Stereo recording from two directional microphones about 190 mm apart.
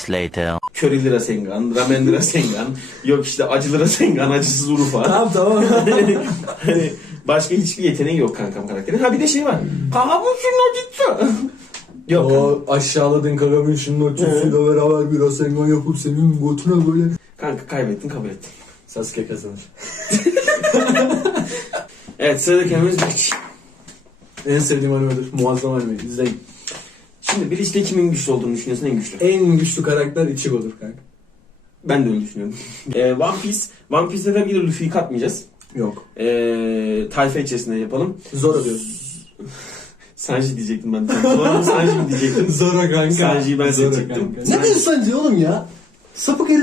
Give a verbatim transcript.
Later. Köri Rasengan, Ramen Rasengan, yok işte acılı Rasengan, acısız Urfa. Tamam tamam. Hani başka hiçbir yeteneği yok kankam karakterin. Ha bir de şey var. Kagamushi'nin acısı. Yok. O aşağıladın Kagamushi'nin acısıyla beraber bir Rasengan yapıp senin götüne böyle. Kanka kaybettin, kabul ettin. Sasuke kazanır. Evet, sıradaki animemiz Bleach. En sevdiğim animedir. Muazzam anime. İzleyin. Şimdi Bleach'te kimin güçlü olduğunu düşünüyorsun, en güçlü? En güçlü karakter Ichigo'dur kanka. Ben de öyle düşünüyorum. ee, One Piece. One Piece'de de bir Luffy'yi katmayacağız. Yok. Ee, tayfa içerisinde yapalım. Zoro diyorsun. Sanji diyecektim ben. Zoro mu Sanji mi diyecektim? Zoro kanka. Sanji'yi ben seçecektim. Ne diyorsun Sanji oğlum ya? Sapık herif.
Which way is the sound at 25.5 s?
10° right (ahead or behind).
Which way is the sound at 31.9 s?
Centre (ahead or behind).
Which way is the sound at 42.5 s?
15° right (ahead or behind).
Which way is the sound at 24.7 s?
20° right (ahead or behind).